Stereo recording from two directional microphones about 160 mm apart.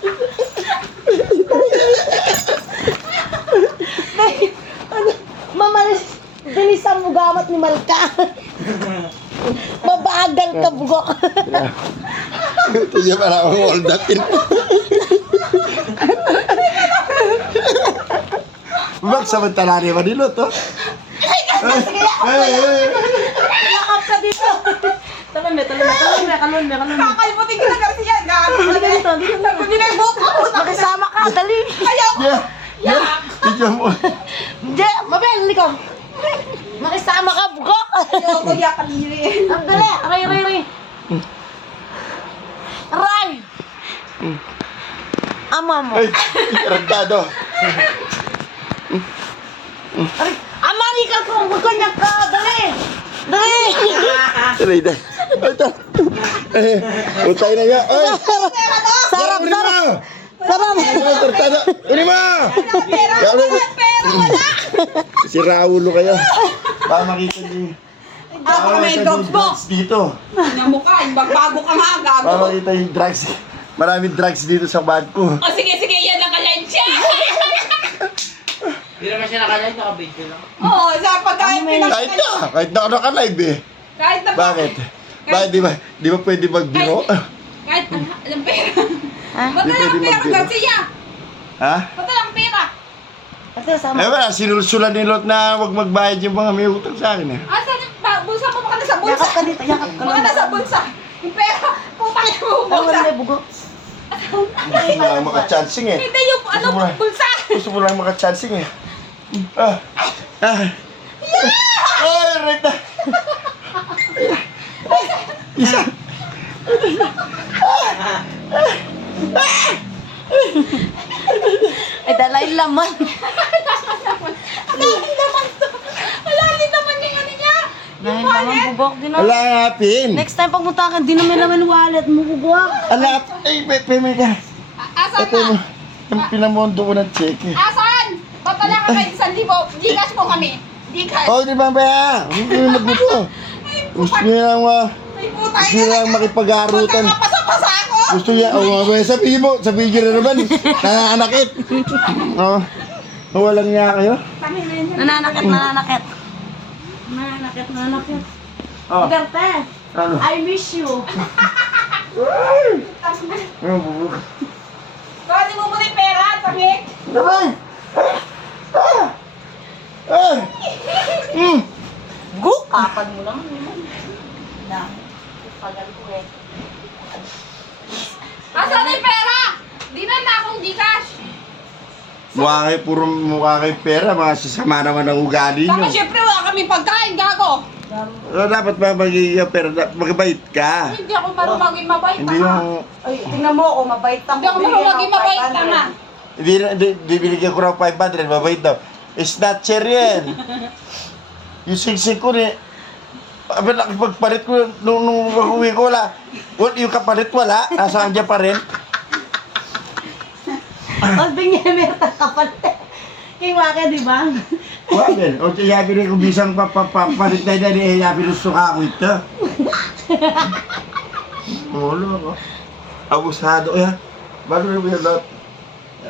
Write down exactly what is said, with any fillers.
Ano? Mamalis, bilisan mo gamat ni Malka. Mabagal ka bugok. Tiyo para akong hold upin. Bag samantala rin manilo to. Ay, kasi lakap ka dito. Talon me, talon me, talon me, kalon me, kalon me. Kakalimutin ka na kasi yan. Dito, dito, dito. Hindi na yung buko. Makisama ka, dali. Ayaw ko. Yak. Tiyo mo. Hindi, mabel, liko. Makisama ka, bugok. Ayaw ko, yak, kaliri. Ang dali, aray, aray, aray. Aray. Ama mo. Ay, ragdado. Aray, amani ka ko, magkanyak ka, dali. Dali. Dali, dali. Ito. Utay na nga. Ay. Sarap, sarap. Sarap. Ragdado. Uni mo. Pera, wala. Si Raulo kayo. Para makita niyo. Ako may drugs dito. Ano mo ka? Bagbago ka nga, gago. Para makita yung drugs. Maraming drugs dito sa bag ko. O sige, sige, yan naka-live siya. Hindi naman siya naka-live, naka-video lang. Oo, sa pagkain pinag- Kahit na, kahit na ako naka-live eh. Kahit na bakit? Bakit di ba, di ba pwede magbiro? Kahit, alam pera. Ba't lang pera, Garcia? Ha? Ba't lang pera? Eh wala, sinulsulan ni Lot na huwag magbayad yung mga may utang sa akin eh. Ah, saan yung bulsa mo? Baka nasa bulsa. Yakap ka dito, yakap ka. Baka nasa bulsa. Yung pera, putang ina mo bulsa. Tawal na bugok. Gusto mo lang maka-chancing eh. Hindi yung ano, bulsa. Gusto mo lang maka-chancing eh. Ah. Ah. Yeah! Ay, right na. Isa. Ay, dalain laman. Dalain laman to. Wala din naman yung ano niya. Dalain laman, bubok din ako. Wala ngapin. Next time pagpunta ka, di naman naman wallet mo, bubok. Alap. Ay, peme ka. Asan na? Yung pinamondo ko ng check eh. Asan? Papala ka kayo isang libo. Gcash mo kami. Gcash. Oo, di ba ba? Hindi mo nagbuto. Gusto niya lang ma... Gusto niya lang makipag-arutan. Magkakapasa-pasa ako. Gusto niya, o oh, sabihin mo, sabihin niyo na naman, nananakit. Oo. Oh, walang niya kayo? Nananakit, nananakit. Nananakit, nananakit. Oh. Duterte, ano? I miss you. Ano, bubuk? Bakit mo muna yung pera, pangit? Naman! Ah! Ah! Mm! Go! Kapag mo lang. Na, pagal ko eh. Asan na yung pera? Di na na akong Gcash. Mukha kayo, puro mukha kayo pera, mga sasama naman ang ugali nyo. Saka syempre wala kami pagkain, gago. So, dapat ba magiging pera, magabait ka? Hindi ako marunong maging mabait, hindi yung... Ay, tingnan mo ako, mabait ako. Hindi ako marunong maging mabait, tama. Hindi, hindi, binigyan ko ng five hundred, mabait daw. Snatcher yan. Yung singsing ko ni... Abi, nakipagpalit ko, nung, nung uwi ko, wala. Yung kapalit, wala. Nasaan dyan pa rin. Albing niya, meron ang kapalit. King Waka, di ba? Wala. O, sabi rin kung bisang papalit na yun, eh, sabi rin suka ko ito. Wala ko. Abusado, eh. Bago rin mo yung lot.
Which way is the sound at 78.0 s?
15° right (ahead or behind).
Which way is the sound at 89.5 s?
75° right (ahead or behind).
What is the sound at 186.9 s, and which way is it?
A man's voice, 15° right (ahead or behind).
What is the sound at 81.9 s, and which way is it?
A man's voice, 10° left (ahead or behind).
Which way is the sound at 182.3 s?
10° left (ahead or behind).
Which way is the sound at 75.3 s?
40° right (ahead or behind).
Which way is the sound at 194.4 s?
35° right (ahead or behind).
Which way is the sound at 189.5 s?
5° right (ahead or behind).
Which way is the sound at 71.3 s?
45° right (ahead or behind).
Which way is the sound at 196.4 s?
25° left (ahead or behind).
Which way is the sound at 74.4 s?
20° right (ahead or behind).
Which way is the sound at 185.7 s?
25° right (ahead or behind).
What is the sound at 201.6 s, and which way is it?
Speech, 25° left (ahead or behind).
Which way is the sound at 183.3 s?
5° right (ahead or behind).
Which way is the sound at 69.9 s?
10° left (ahead or behind).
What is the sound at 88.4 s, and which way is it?
Chuckle, 70° right (ahead or behind).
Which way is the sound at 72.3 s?
10° right (ahead or behind).